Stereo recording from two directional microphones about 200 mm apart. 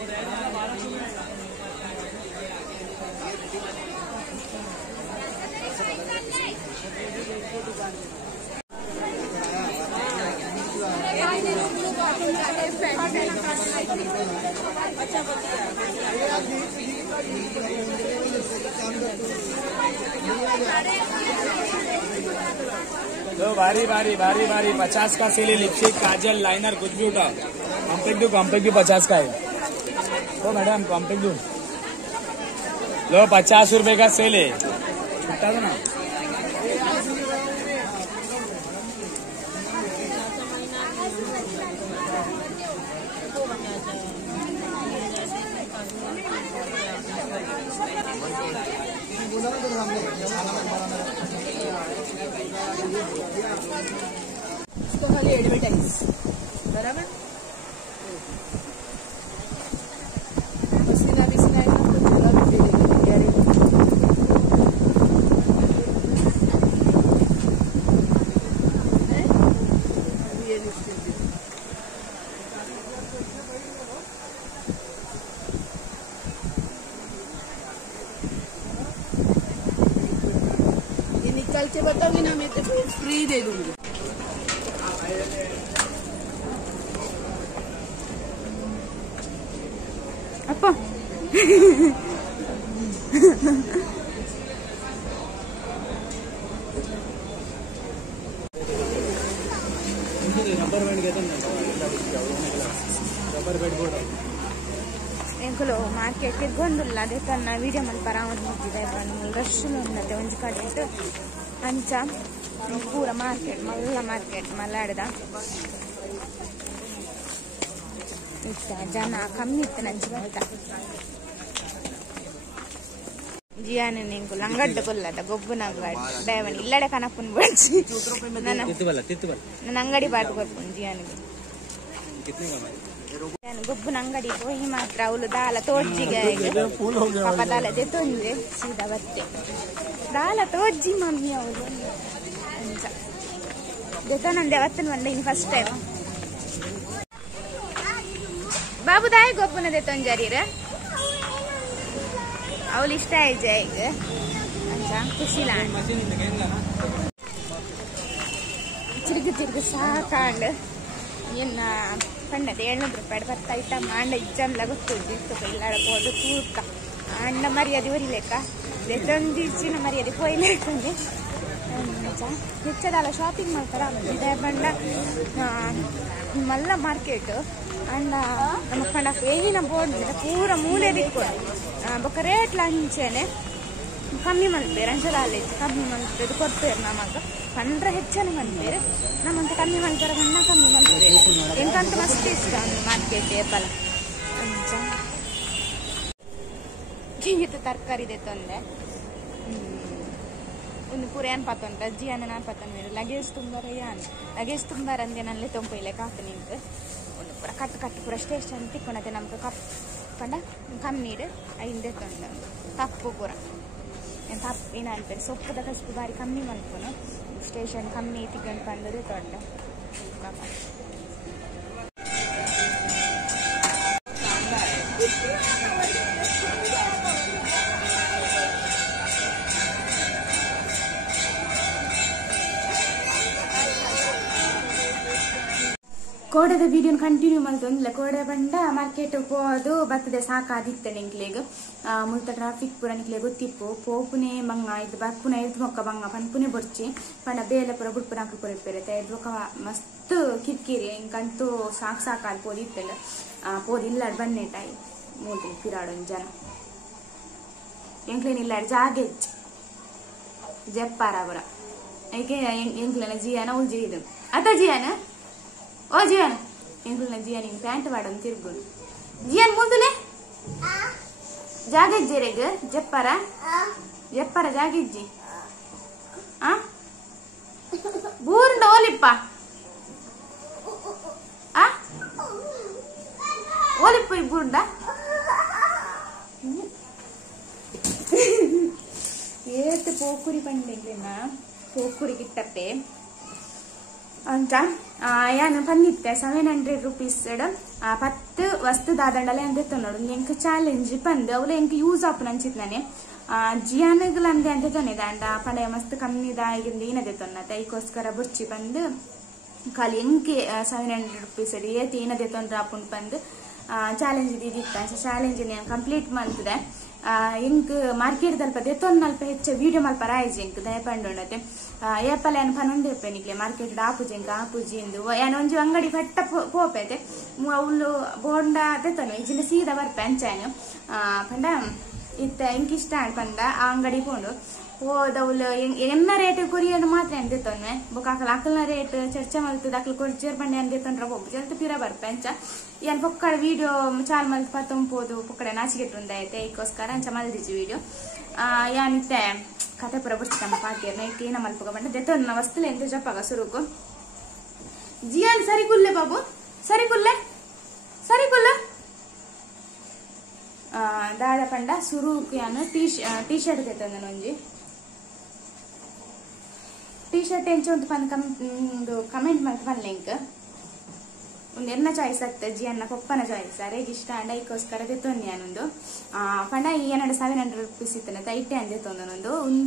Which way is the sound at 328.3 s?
5° left (ahead or behind).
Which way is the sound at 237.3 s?
5° left (ahead or behind).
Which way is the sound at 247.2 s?
Centre (ahead or behind).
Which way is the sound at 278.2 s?
10° left (ahead or behind).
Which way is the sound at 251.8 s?
5° left (ahead or behind).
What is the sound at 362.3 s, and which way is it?
A woman's voice, 5° left (ahead or behind).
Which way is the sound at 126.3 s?
10° left (ahead or behind).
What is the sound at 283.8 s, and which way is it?
A woman's voice, 5° left (ahead or behind).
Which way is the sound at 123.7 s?
5° left (ahead or behind).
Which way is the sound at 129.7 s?
10° left (ahead or behind).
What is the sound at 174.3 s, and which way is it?
A woman's voice, 10° left (ahead or behind).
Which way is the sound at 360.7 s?
5° left (ahead or behind).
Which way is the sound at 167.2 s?
10° left (ahead or behind).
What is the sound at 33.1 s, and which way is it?
Speech, 35° right (ahead or behind).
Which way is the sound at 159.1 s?
20° left (ahead or behind).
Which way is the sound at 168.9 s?
10° left (ahead or behind).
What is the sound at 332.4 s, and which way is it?
A woman's voice, 5° left (ahead or behind).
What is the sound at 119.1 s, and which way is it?
Speech, 15° left (ahead or behind).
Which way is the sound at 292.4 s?
5° left (ahead or behind).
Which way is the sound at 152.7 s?
10° left (ahead or behind).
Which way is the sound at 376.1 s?
Centre (ahead or behind).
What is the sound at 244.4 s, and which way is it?
Speech, 5° left (ahead or behind).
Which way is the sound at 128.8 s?
55° left (ahead or behind).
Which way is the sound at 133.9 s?
5° left (ahead or behind).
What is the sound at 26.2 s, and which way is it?
Speech, 30° right (ahead or behind).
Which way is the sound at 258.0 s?
5° left (ahead or behind).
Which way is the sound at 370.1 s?
5° left (ahead or behind).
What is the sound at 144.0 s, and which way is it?
Speech, 15° left (ahead or behind).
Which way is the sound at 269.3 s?
5° left (ahead or behind).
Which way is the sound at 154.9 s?
10° left (ahead or behind).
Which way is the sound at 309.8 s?
10° left (ahead or behind).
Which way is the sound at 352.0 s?
5° left (ahead or behind).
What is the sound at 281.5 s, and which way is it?
Fowl, 5° left (ahead or behind).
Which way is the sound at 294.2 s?
5° left (ahead or behind).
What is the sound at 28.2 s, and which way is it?
Speech, 40° right (ahead or behind).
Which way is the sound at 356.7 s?
10° left (ahead or behind).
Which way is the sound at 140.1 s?
10° left (ahead or behind).